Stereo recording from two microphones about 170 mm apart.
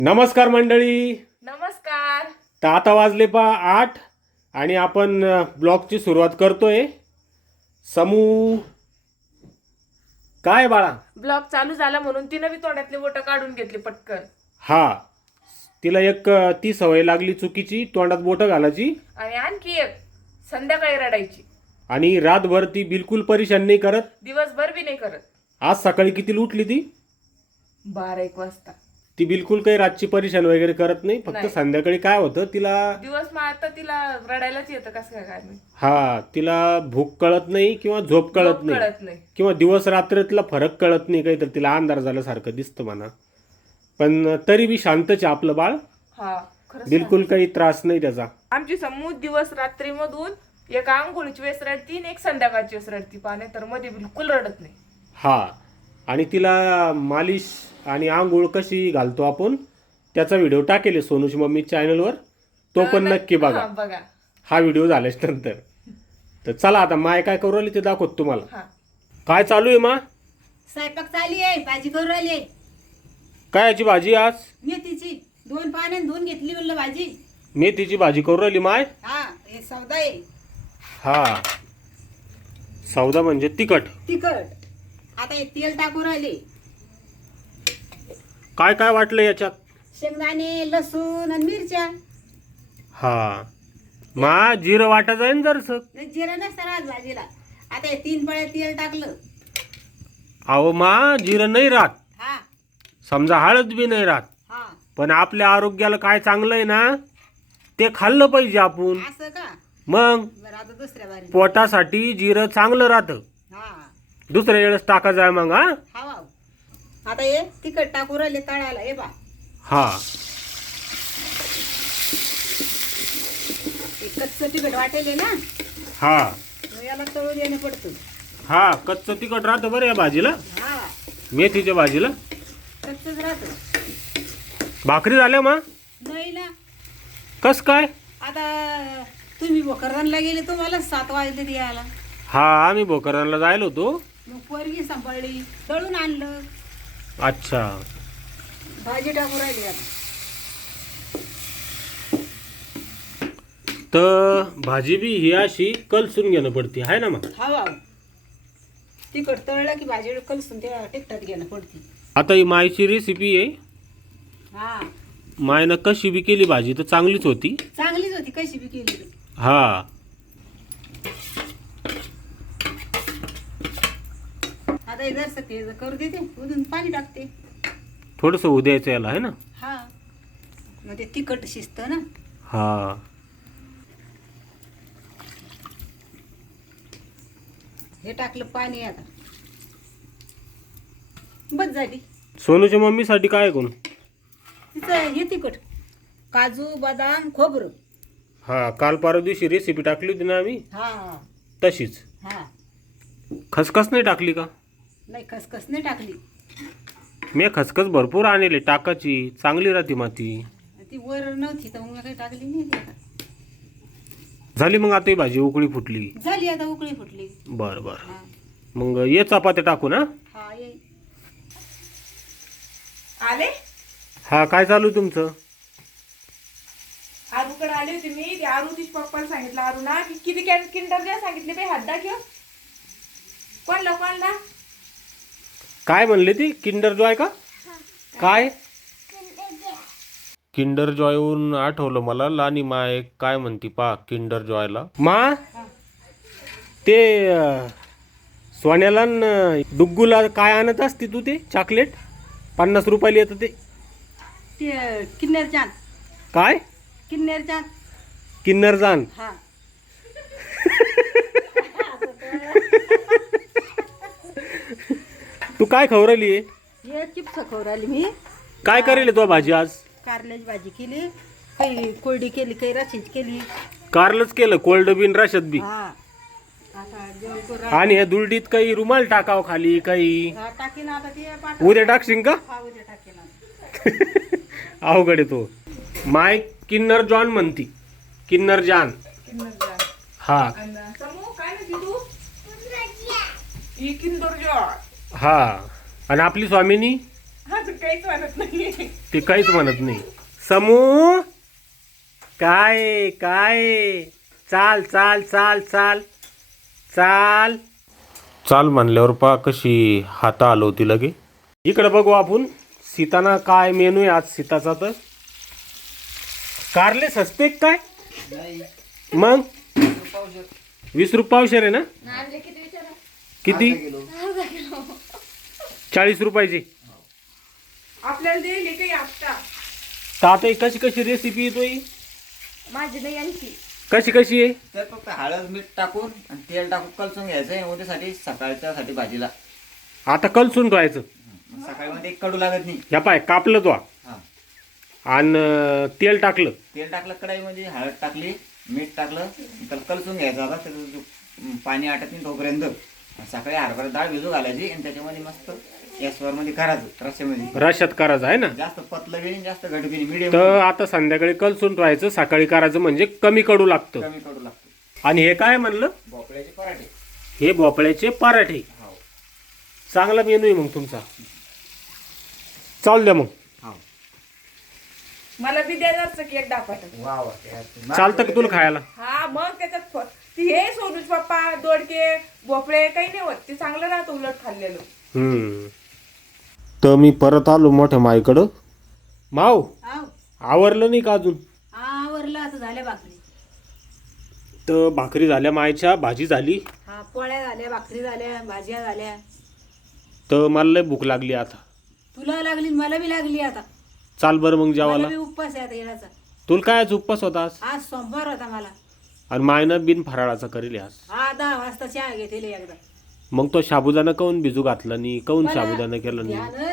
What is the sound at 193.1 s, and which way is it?
Speech, 40° left (ahead or behind).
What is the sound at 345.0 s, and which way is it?
Speech, centre (ahead or behind).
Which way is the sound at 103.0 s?
25° right (ahead or behind).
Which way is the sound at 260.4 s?
10° right (ahead or behind).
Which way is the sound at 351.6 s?
15° right (ahead or behind).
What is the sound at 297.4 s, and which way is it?
Speech, 30° right (ahead or behind).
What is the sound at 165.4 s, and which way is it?
A man's voice, 35° right (ahead or behind).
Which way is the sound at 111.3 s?
15° right (ahead or behind).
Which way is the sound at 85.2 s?
15° left (ahead or behind).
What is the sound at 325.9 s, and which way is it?
Speech, 5° right (ahead or behind).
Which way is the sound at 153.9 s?
20° right (ahead or behind).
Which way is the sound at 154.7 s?
5° left (ahead or behind).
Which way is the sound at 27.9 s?
5° right (ahead or behind).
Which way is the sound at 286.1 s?
10° right (ahead or behind).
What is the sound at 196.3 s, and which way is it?
A woman's voice, 65° right (ahead or behind).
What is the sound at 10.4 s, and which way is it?
A woman's voice, 5° right (ahead or behind).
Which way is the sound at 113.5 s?
Centre (ahead or behind).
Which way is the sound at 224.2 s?
10° right (ahead or behind).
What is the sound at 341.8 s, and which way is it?
Speech, 15° right (ahead or behind).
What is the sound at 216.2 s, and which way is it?
A woman's voice, 10° left (ahead or behind).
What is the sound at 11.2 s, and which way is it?
A woman's voice, 20° left (ahead or behind).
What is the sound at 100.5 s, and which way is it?
Speech, 25° right (ahead or behind).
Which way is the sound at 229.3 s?
35° right (ahead or behind).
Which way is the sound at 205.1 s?
5° left (ahead or behind).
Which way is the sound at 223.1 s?
40° right (ahead or behind).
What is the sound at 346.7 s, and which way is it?
Speech, 15° right (ahead or behind).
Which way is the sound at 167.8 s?
10° left (ahead or behind).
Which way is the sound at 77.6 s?
Centre (ahead or behind).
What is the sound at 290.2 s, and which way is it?
Speech, centre (ahead or behind).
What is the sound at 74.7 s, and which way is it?
Speech, 20° right (ahead or behind).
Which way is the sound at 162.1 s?
30° right (ahead or behind).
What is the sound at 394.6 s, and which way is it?
A man's voice, 15° left (ahead or behind).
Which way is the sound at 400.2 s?
5° left (ahead or behind).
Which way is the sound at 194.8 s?
5° left (ahead or behind).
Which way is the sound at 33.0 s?
5° right (ahead or behind).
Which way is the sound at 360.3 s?
Centre (ahead or behind).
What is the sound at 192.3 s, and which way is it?
Speech, 10° left (ahead or behind).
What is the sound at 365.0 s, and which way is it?
Speech, centre (ahead or behind).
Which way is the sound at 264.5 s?
15° right (ahead or behind).